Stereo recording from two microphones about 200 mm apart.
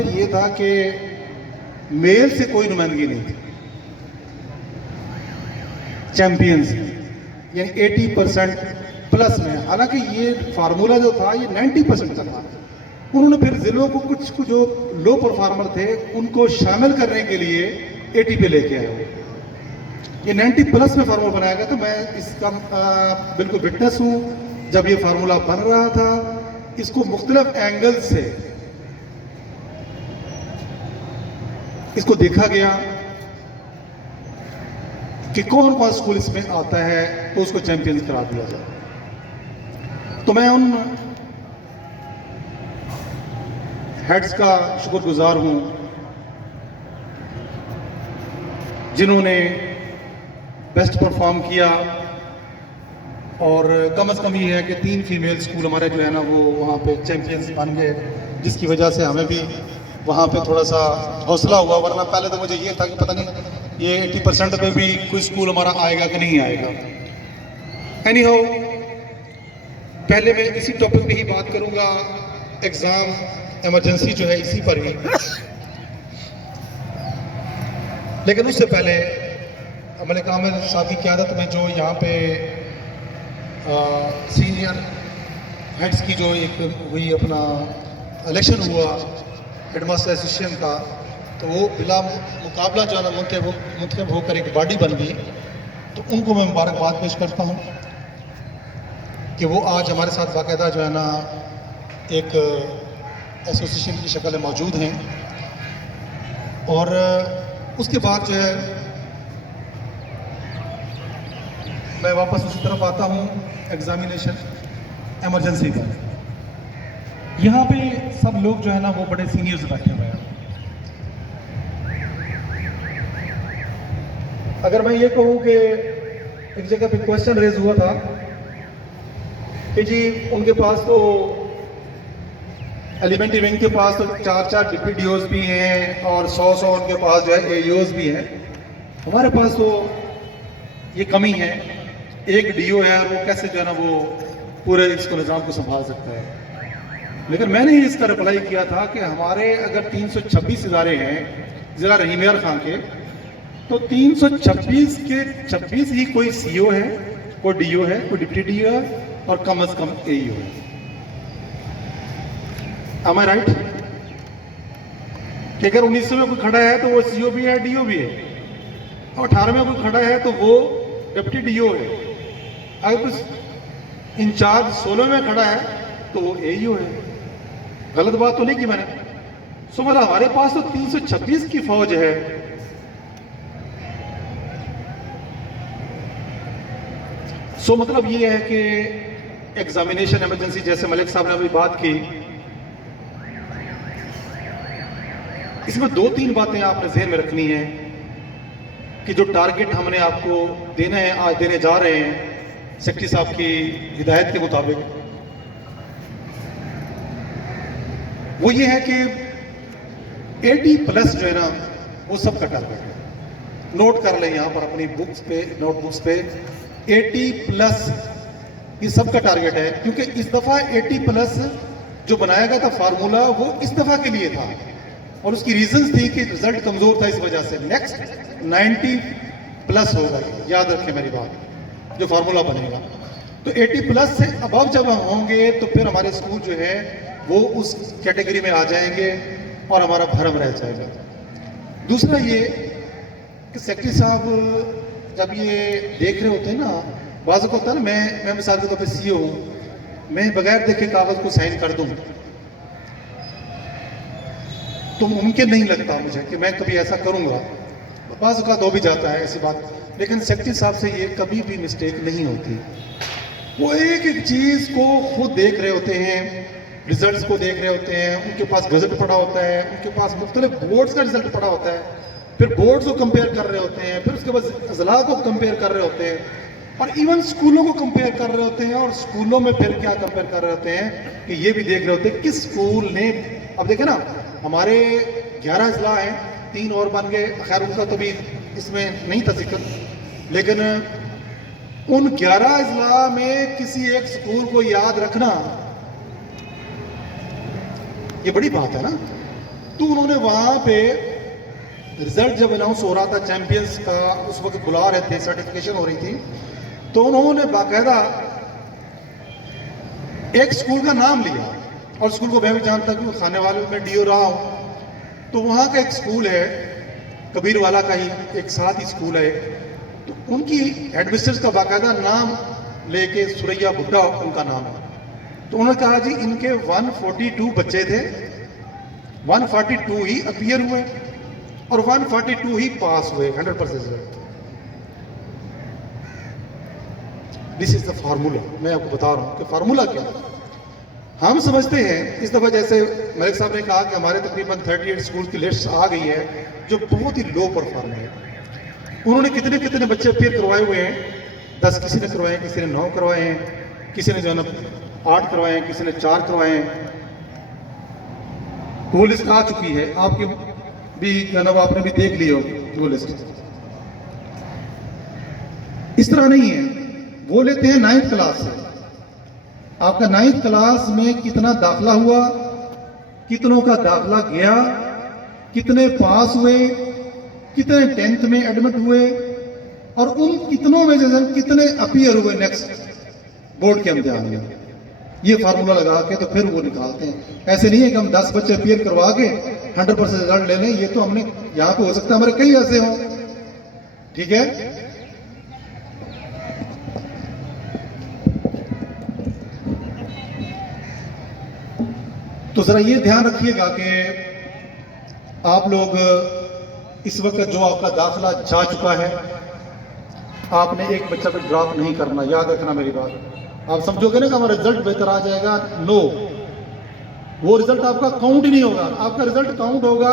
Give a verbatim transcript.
ये था कि मेल से कोई नुमाइंदगी नहीं थी, चैंपियंस यानी अस्सी परसेंट प्लस में। हालांकि ये फार्मूला जो था ये नब्बे परसेंट का था। उन्होंने फिर जिलों को कुछ कुछ जो लो परफॉर्मर थे उनको शामिल करने के लिए अस्सी पे लेके आए। ये नब्बे प्लस में फार्मूला बनाया गया। तो मैं इसका आ, बिल्कुल विटनेस हूँ जब ये फार्मूला बन रहा था। इसको मुख्तलिफ एंगल से इसको देखा गया कि कौन कौन स्कूल इसमें आता है तो उसको चैंपियंस करा दिया जाए। तो मैं उन हेड्स का शुक्रगुजार हूं जिन्होंने बेस्ट परफॉर्म किया। और कम अज़ कम ये है कि तीन फीमेल स्कूल हमारे जो है ना वो वहाँ पे चैंपियंस बन गए, जिसकी वजह से हमें भी वहाँ पे थोड़ा सा हौसला हुआ। वरना पहले तो मुझे ये था कि पता नहीं ये अस्सी परसेंट पे भी कोई स्कूल हमारा आएगा कि नहीं आएगा। एनी हाउ, पहले मैं इसी टॉपिक पे ही बात करूँगा, एग्ज़ाम इमरजेंसी जो है इसी पर ही। लेकिन उससे पहले मलिक आमिर साहब की क़यादत में जो यहाँ पे सीनियर हेड्स की जो एक हुई अपना इलेक्शन हुआ हेडमास्टर एसोसिएशन का, तो वो बिला मुकाबला जो है ना मुंतखब होकर एक बॉडी बन गई। तो उनको मैं मुबारकबाद पेश करता हूँ कि वो आज हमारे साथ बाकायदा जो है ना एक एसोसिएशन की शक्ल में मौजूद हैं। और उसके बाद जो है मैं वापस उसी तरफ आता हूँ एग्जामिनेशन इमरजेंसी पर। यहाँ पे सब लोग जो है ना वो बड़े सीनियर्स बैठे हुए हैं। अगर मैं ये कहूँ कि एक जगह पे क्वेश्चन रेज हुआ था कि जी उनके पास तो एलिमेंट्री विंग के पास तो चार चार डिप्यूटीओज भी हैं और सौ सौ उनके पास जो है एईओज भी हैं, हमारे पास तो ये कमी है, एक डीओ है और वो कैसे जो है ना वो पूरे इसको निज़ाम को संभाल सकता है। लेकिन मैंने ही इसका रिप्लाई किया था कि हमारे अगर तीन सौ छब्बीस इदारे हैं ज़िला रहीम यार खान के, तो तीन सौ छब्बीस के छब्बीस ही कोई सीओ है, कोई डीओ है, कोई डिप्टी डीओ है और कम अज़ कम एईओ है। Am I right? कि अगर उन्नीस सौ में कोई खड़ा है तो वो सीओ भी है, डीओ भी है, और अठारह में कोई खड़ा है तो वो डिप्टी डीओ है, अगर कुछ इंचार्ज सोलह में खड़ा है तो वो एईओ है। गलत बात तो नहीं की मैंने। सो मतलब हमारे पास तो तीन सौ छब्बीस की फौज है। सो मतलब ये है कि एग्जामिनेशन इमरजेंसी जैसे मलिक साहब ने अभी बात की, इसमें दो तीन बातें आपने ज़हन में रखनी है कि जो टारगेट हमने आपको देना है आज देने जा रहे हैं सेक्रेटरी साहब की हिदायत के मुताबिक, वो ये है कि अस्सी प्लस जो है ना वो सबका टारगेट है। नोट कर लें यहाँ पर अपनी बुक्स पे, नोटबुक्स पे, अस्सी प्लस ये सबका टारगेट है। क्योंकि इस दफ़ा अस्सी प्लस जो बनाया गया था फार्मूला वो इस दफ़ा के लिए था। और उसकी रीजंस थी कि रिजल्ट कमज़ोर था, इस वजह से। नेक्स्ट नाइन्टी प्लस होगा, याद रखें मेरी बात, जो फार्मूला बनेगा। तो अस्सी प्लस से अबव जब हम होंगे तो फिर हमारे स्कूल जो है वो उस कैटेगरी में आ जाएंगे और हमारा भरम रह जाएगा। दूसरा ये कि सेक्रेटरी साहब जब ये देख रहे होते हैं ना, बाज़ को होता है ना, मैं मैं मिसाल के तौर पर सी ओ हूँ, मैं बगैर देखे कागज़ को साइन कर दूँ तो मुमकिन नहीं लगता मुझे कि मैं कभी ऐसा करूँगा। बाज़ औक़ात हो भी जाता है ऐसी बात, लेकिन सेक्रेटरी साहब से ये कभी भी मिस्टेक नहीं होती। वो एक एक चीज़ को खुद देख रहे होते हैं, रिजल्ट्स को देख रहे होते हैं, उनके पास गज़ट पड़ा होता है, उनके पास मुख्तलिफ बोर्ड्स का रिजल्ट पड़ा होता है, फिर बोर्ड्स को कंपेयर कर रहे होते हैं, फिर उसके बाद अज़ला को कंपेयर कर रहे होते हैं, और इवन स्कूलों को कंपेयर कर रहे होते हैं। और स्कूलों में फिर क्या कंपेयर कर रहे होते हैं कि ये भी देख रहे होते हैं किस स्कूल ने, अब देखें ना, हमारे ग्यारह अज़ला हैं, तीन और बन गए, खैर उनका तो भी इसमें नहीं था जिक्र, लेकिन उन ग्यारह अज़ला में किसी एक स्कूल को याद रखना ये बड़ी बात है ना। तो उन्होंने वहाँ पे रिजल्ट जब अनाउंस हो रहा था चैंपियंस का, उस वक्त बुला रहे थे, सर्टिफिकेशन हो रही थी, तो उन्होंने बाकायदा एक स्कूल का नाम लिया, और स्कूल को मैं भी जानता हूँ, खाने वाले में डी ओ रहा हूँ, तो वहाँ का एक स्कूल है कबीर वाला का ही एक साथ ही स्कूल है, तो उनकी हेडमिस्ट्रेस का बाकायदा नाम लेके सुरैया भुट्टा उनका नाम है। तो उन्होंने कहा जी इनके एक सौ बयालीस बच्चे थे, एक सौ बयालीस ही अपीयर हुए और एक सौ बयालीस ही पास हुए, hundred percent result. This is the formula. मैं आपको बता रहा हूँ कि फार्मूला क्या है। हम समझते हैं इस दफ़ा, जैसे मलिक साहब ने कहा कि हमारे तकरीबन अड़तीस स्कूल की लिस्ट आ गई है जो बहुत ही लो परफॉर्म है। उन्होंने कितने कितने बच्चे अपीयर करवाए हुए हैं, दस किसी ने करवाए हैं, किसी ने नौ करवाए हैं, किसी ने जो है ना आठ करवाए हैं, किसी ने चार करवाए हैं। वो लिस्ट आ चुकी है, आपके भी जनाब आपने भी देख ली होगी वो लिस्ट। इस तरह नहीं है, वो लेते हैं नाइन्थ क्लास से, आपका नाइन्थ क्लास में कितना दाखिला हुआ, कितनों का दाखिला गया, कितने पास हुए, कितने टेंथ में एडमिट हुए, और उन कितनों में जैसे कितने अपीयर हुए नेक्स्ट बोर्ड के इम्तिहान में। ये फार्मूला लगा के तो फिर वो निकालते हैं। ऐसे नहीं है कि हम दस बच्चे अपीयर करवा के हंड्रेड परसेंट रिजल्ट ले लें। ये तो हमने यहाँ पे हो सकता है हमारे कई ऐसे हों, ठीक है। तो जरा ये ध्यान रखिएगा कि आप लोग इस वक्त जो आपका दाखिला जा चुका है, आपने एक बच्चा भी ड्रॉप नहीं करना, याद रखना मेरी बात। आप समझोगे ना कि हमारा रिजल्ट बेहतर आ जाएगा, नो, वो रिजल्ट आपका काउंट ही नहीं होगा। आपका रिजल्ट काउंट होगा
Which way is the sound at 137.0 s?
45° left (ahead or behind).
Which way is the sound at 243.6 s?
50° left (ahead or behind).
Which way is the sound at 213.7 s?
50° left (ahead or behind).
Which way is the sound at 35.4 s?
50° left (ahead or behind).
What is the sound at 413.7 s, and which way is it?
A man's voice, 25° right (ahead or behind).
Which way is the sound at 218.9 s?
40° left (ahead or behind).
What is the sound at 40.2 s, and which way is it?
A man's voice, 45° left (ahead or behind).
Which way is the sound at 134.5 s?
65° left (ahead or behind).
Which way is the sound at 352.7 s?
50° left (ahead or behind).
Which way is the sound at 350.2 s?
50° left (ahead or behind).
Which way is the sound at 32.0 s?
50° left (ahead or behind).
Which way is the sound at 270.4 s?
45° left (ahead or behind).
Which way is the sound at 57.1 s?
45° right (ahead or behind).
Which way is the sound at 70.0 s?
55° left (ahead or behind).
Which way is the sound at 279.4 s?
40° left (ahead or behind).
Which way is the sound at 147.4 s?
55° left (ahead or behind).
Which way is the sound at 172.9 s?
50° left (ahead or behind).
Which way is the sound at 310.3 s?
45° left (ahead or behind).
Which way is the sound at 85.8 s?
50° left (ahead or behind).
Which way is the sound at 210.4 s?
45° left (ahead or behind).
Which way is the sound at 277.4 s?
45° left (ahead or behind).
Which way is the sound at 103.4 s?
70° left (ahead or behind).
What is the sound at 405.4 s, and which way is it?
A man's voice, 55° left (ahead or behind).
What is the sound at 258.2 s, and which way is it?
A man's voice, 45° left (ahead or behind).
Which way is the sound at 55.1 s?
40° right (ahead or behind).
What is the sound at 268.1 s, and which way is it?
A man's voice, 40° left (ahead or behind).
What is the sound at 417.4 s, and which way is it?
A man's voice, 30° right (ahead or behind).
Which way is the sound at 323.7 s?
50° left (ahead or behind).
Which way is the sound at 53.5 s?
55° left (ahead or behind).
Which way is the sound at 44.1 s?
45° left (ahead or behind).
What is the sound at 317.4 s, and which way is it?
A man's voice, 45° left (ahead or behind).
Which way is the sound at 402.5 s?
55° left (ahead or behind).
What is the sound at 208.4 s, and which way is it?
A man's voice, 45° left (ahead or behind).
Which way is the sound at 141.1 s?
50° left (ahead or behind).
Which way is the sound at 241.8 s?
50° left (ahead or behind).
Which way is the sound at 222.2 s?
45° left (ahead or behind).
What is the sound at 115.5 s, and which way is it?
A man's voice, 55° right (ahead or behind).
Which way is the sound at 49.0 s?
50° left (ahead or behind).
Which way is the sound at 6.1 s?
45° left (ahead or behind).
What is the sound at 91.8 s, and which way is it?
A man's voice, 50° left (ahead or behind).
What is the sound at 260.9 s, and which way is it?
A man's voice, 50° left (ahead or behind).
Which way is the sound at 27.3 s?
50° left (ahead or behind).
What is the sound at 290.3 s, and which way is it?
A man's voice, 45° left (ahead or behind).